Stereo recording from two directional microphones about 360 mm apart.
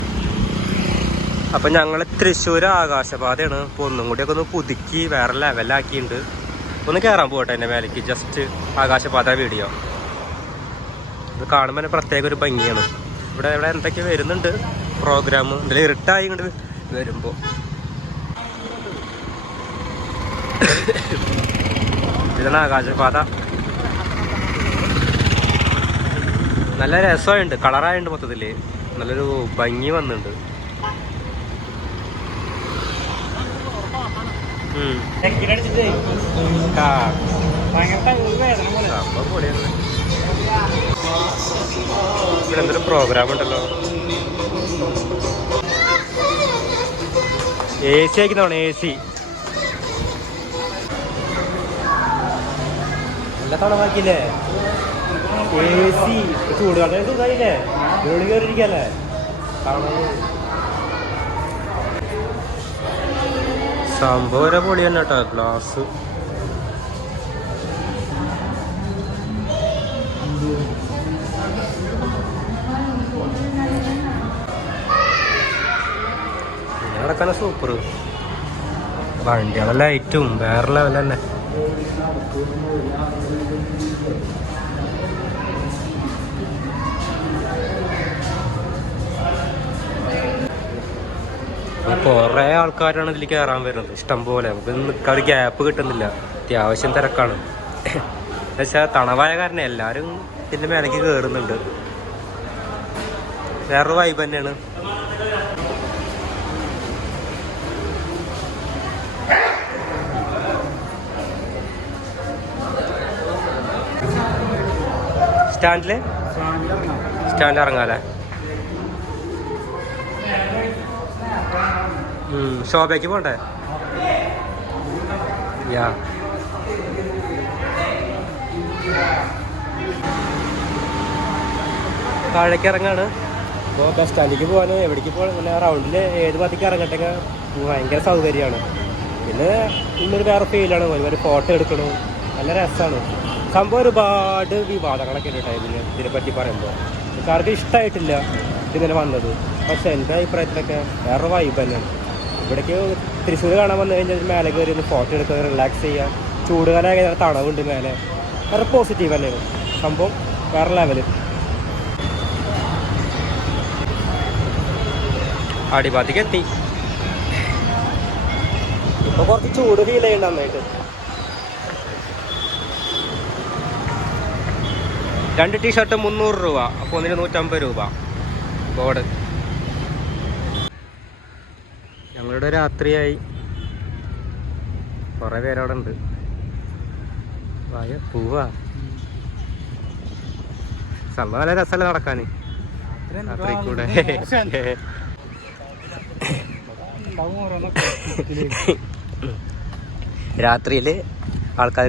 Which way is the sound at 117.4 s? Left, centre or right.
Centre.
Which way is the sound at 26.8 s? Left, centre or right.
Centre.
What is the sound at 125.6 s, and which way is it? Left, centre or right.
Speech, centre.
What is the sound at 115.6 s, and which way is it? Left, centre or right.
Speech, centre.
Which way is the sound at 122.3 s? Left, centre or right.
Centre.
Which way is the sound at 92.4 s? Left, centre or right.
Centre.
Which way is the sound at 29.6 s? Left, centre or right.
Centre.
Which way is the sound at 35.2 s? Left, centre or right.
Right.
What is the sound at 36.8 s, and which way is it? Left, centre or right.
Speech, centre.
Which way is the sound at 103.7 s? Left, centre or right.
Centre.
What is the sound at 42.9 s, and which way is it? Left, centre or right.
Speech, centre.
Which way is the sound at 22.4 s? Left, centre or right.
Centre.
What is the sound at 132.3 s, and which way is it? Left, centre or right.
Speech, centre.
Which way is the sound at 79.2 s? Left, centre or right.
Centre.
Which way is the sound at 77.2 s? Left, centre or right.
Centre.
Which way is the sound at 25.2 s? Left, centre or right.
Centre.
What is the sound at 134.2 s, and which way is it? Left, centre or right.
A man's voice, centre.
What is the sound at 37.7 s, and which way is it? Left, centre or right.
Speech, right.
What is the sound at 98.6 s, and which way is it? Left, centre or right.
Speech, centre.